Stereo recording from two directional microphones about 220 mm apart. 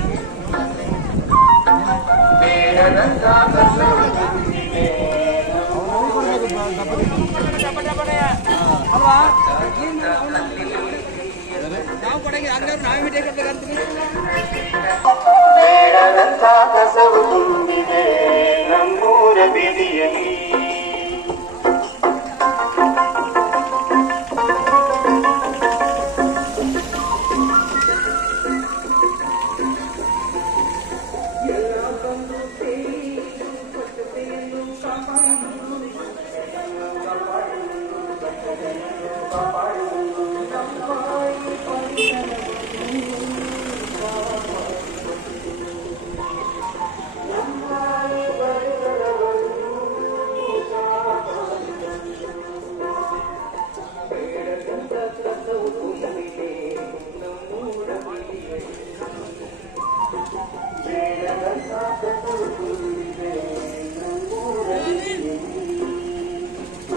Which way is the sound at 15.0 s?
15° left (ahead or behind).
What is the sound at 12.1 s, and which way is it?
Chatter, 55° left (ahead or behind).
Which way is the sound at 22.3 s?
15° left (ahead or behind).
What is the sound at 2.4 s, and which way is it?
Music, 50° left (ahead or behind).